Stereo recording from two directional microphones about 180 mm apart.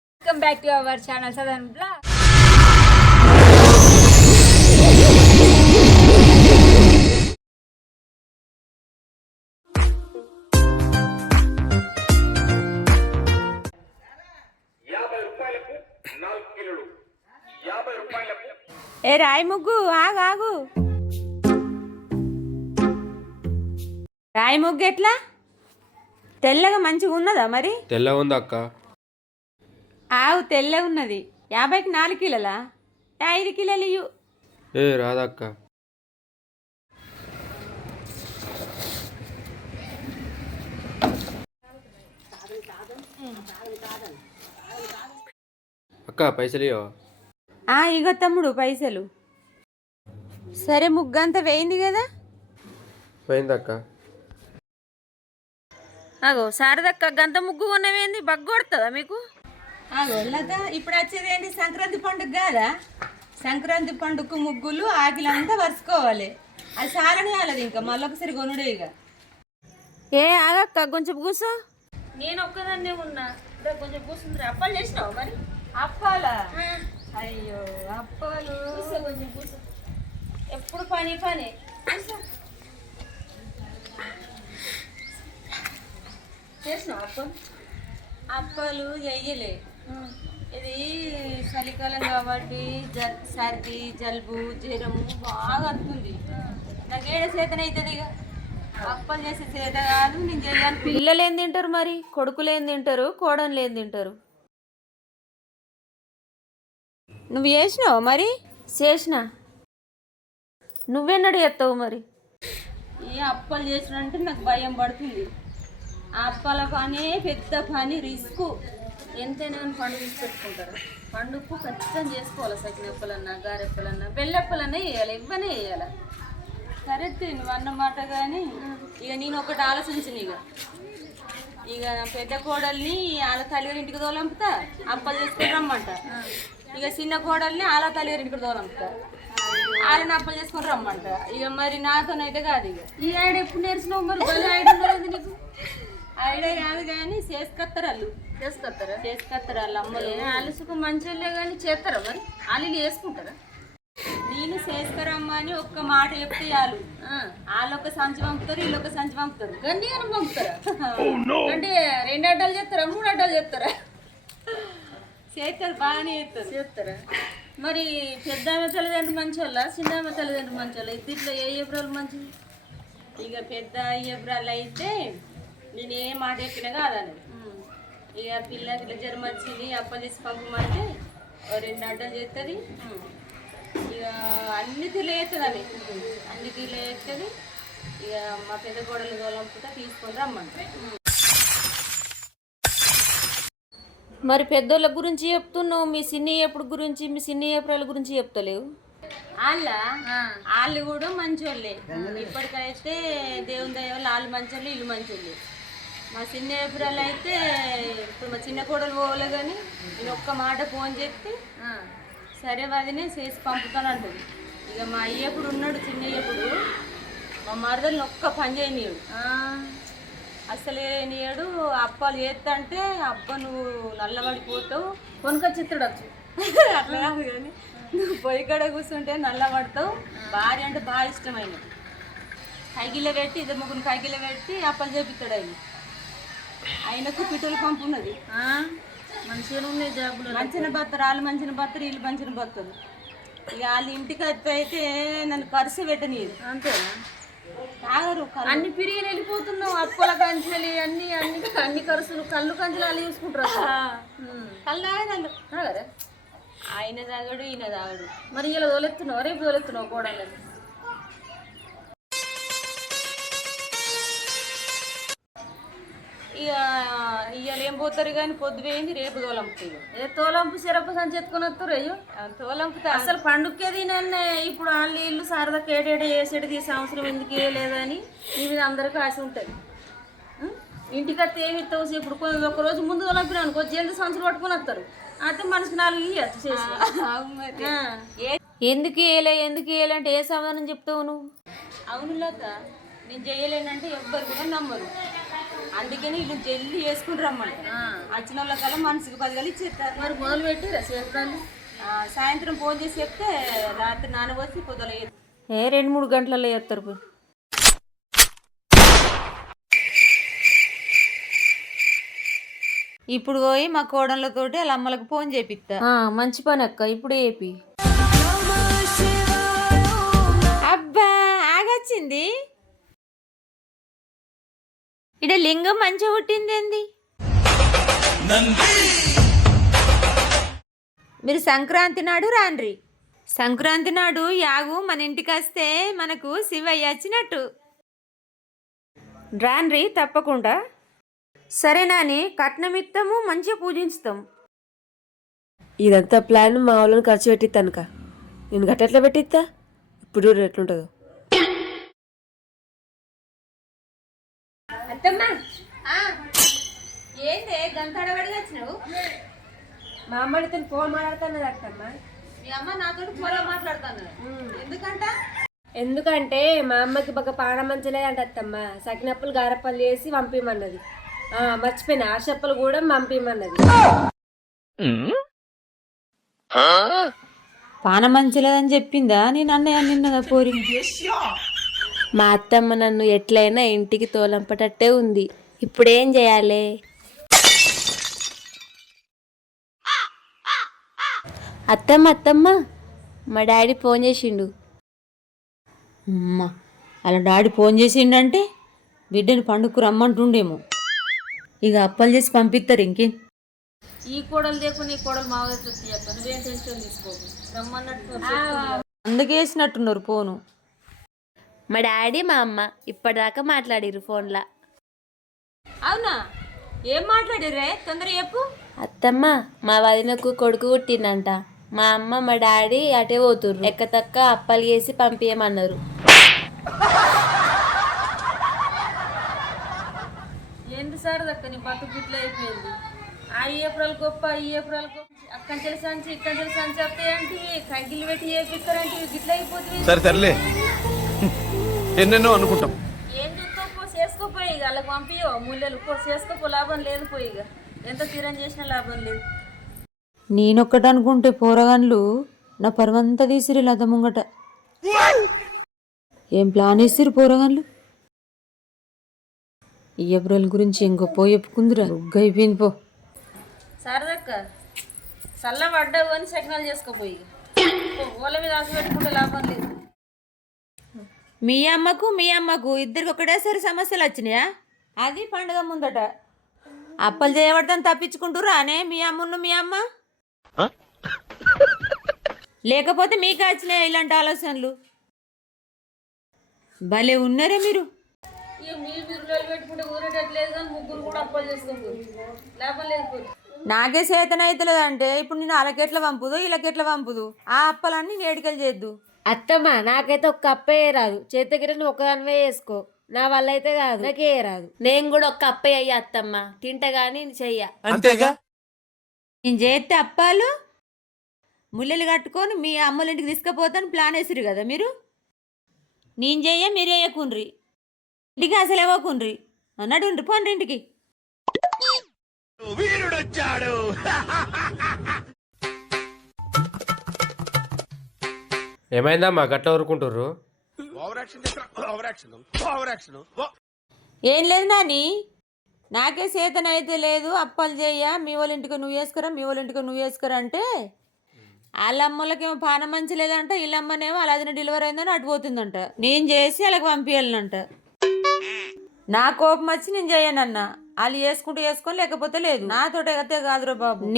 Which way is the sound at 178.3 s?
10° right (ahead or behind).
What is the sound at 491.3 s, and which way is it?
A woman's voice, 5° left (ahead or behind).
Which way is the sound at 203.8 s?
5° right (ahead or behind).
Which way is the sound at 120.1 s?
15° right (ahead or behind).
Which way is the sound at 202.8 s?
35° right (ahead or behind).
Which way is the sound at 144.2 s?
15° right (ahead or behind).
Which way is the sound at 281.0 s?
10° left (ahead or behind).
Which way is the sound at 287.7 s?
5° left (ahead or behind).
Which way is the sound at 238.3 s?
Centre (ahead or behind).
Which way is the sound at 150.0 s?
5° left (ahead or behind).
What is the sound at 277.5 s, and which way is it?
A woman's voice, 5° left (ahead or behind).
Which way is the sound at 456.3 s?
30° left (ahead or behind).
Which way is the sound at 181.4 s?
Centre (ahead or behind).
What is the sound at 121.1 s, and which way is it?
A woman's voice, 5° left (ahead or behind).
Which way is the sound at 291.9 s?
5° right (ahead or behind).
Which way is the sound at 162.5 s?
Centre (ahead or behind).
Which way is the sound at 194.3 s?
30° left (ahead or behind).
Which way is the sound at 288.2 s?
5° right (ahead or behind).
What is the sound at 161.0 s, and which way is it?
A woman's voice, centre (ahead or behind).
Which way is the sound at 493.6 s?
15° left (ahead or behind).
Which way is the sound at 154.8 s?
10° right (ahead or behind).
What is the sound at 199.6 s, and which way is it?
A woman's voice, 10° right (ahead or behind).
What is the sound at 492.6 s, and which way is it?
A woman's voice, 5° left (ahead or behind).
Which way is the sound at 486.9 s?
45° left (ahead or behind).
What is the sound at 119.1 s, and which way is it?
A woman's voice, 5° left (ahead or behind).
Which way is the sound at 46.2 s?
5° left (ahead or behind).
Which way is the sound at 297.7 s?
Centre (ahead or behind).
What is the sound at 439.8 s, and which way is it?
Speech, centre (ahead or behind).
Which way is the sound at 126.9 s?
5° right (ahead or behind).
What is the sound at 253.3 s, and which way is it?
A woman's voice, 5° right (ahead or behind).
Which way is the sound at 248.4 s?
5° left (ahead or behind).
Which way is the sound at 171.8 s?
10° left (ahead or behind).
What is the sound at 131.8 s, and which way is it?
A woman's voice, 5° right (ahead or behind).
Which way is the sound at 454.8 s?
Centre (ahead or behind).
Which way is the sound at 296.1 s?
40° right (ahead or behind).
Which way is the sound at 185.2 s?
5° right (ahead or behind).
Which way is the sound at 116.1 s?
10° right (ahead or behind).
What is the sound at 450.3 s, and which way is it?
Speech, 30° left (ahead or behind).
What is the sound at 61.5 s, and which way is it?
A woman's voice, centre (ahead or behind).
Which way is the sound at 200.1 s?
5° left (ahead or behind).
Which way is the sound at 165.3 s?
5° right (ahead or behind).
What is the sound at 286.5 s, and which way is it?
Speech, 10° right (ahead or behind).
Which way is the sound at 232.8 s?
5° right (ahead or behind).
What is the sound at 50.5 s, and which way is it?
A woman's voice, 20° left (ahead or behind).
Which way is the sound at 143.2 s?
5° left (ahead or behind).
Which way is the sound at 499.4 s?
30° left (ahead or behind).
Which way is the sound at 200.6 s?
10° right (ahead or behind).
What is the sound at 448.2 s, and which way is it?
A woman's voice, 10° left (ahead or behind).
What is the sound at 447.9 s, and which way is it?
Speech, 5° right (ahead or behind).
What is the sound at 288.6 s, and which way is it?
Speech, 25° left (ahead or behind).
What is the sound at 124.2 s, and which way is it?
A woman's voice, centre (ahead or behind).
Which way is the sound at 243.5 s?
10° right (ahead or behind).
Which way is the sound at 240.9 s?
10° right (ahead or behind).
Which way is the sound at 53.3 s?
15° right (ahead or behind).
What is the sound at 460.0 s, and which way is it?
Speech, 25° left (ahead or behind).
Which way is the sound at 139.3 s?
Centre (ahead or behind).